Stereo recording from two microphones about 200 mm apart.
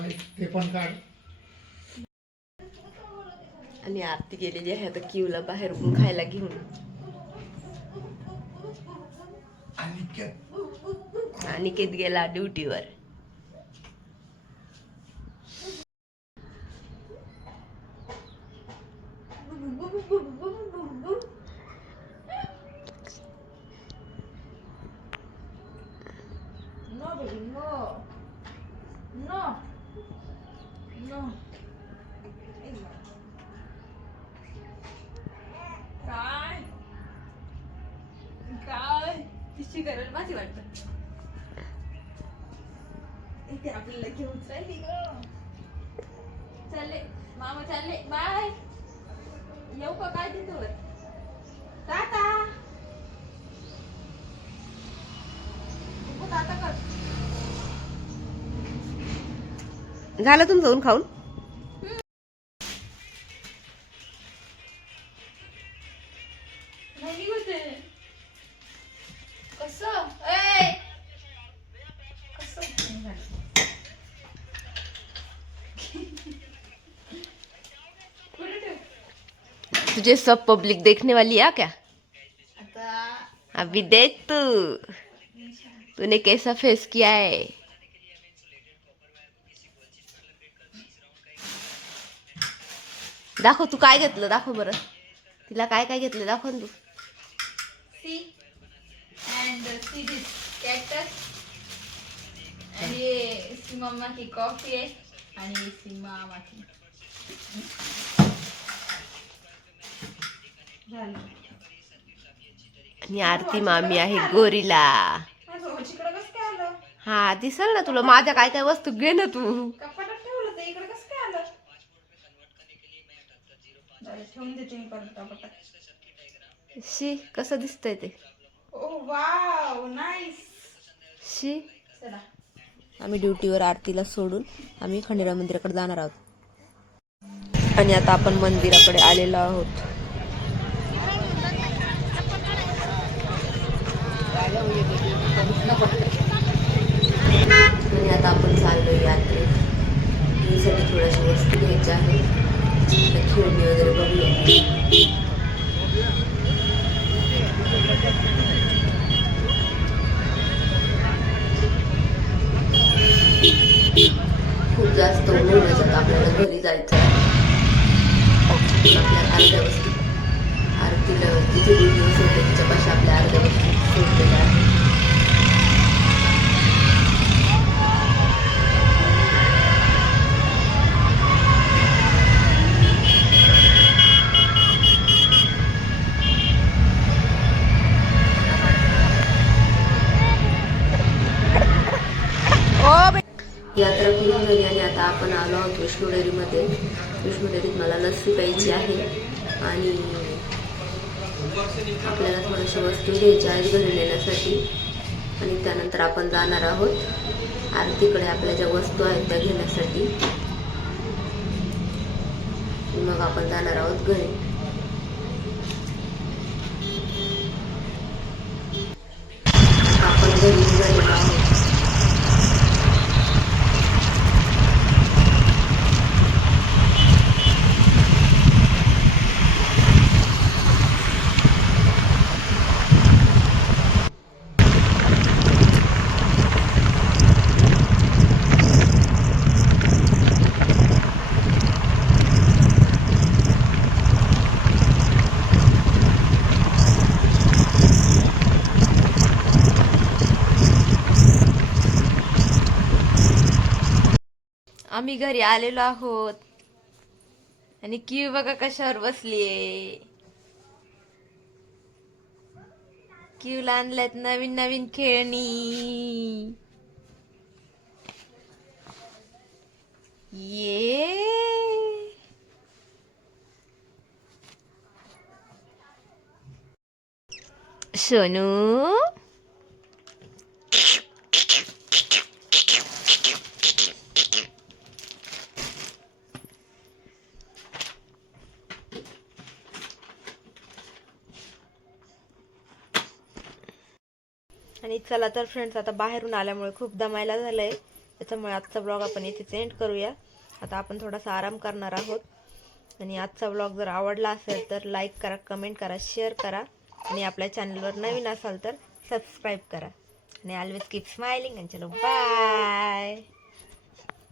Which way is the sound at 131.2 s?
5° right (ahead or behind).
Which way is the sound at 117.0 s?
5° right (ahead or behind).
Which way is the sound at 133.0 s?
25° left (ahead or behind).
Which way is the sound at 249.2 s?
Centre (ahead or behind).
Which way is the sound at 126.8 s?
10° right (ahead or behind).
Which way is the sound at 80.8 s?
10° right (ahead or behind).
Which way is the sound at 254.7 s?
5° left (ahead or behind).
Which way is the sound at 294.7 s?
10° right (ahead or behind).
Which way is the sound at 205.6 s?
10° left (ahead or behind).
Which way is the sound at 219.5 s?
Centre (ahead or behind).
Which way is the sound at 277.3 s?
5° right (ahead or behind).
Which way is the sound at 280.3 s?
5° right (ahead or behind).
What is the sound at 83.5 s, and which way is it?
A woman's voice, 10° right (ahead or behind).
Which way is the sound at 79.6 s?
20° right (ahead or behind).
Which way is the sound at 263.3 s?
15° right (ahead or behind).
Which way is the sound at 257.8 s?
Centre (ahead or behind).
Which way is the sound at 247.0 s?
Centre (ahead or behind).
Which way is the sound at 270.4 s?
10° right (ahead or behind).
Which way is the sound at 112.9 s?
5° right (ahead or behind).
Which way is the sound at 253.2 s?
Centre (ahead or behind).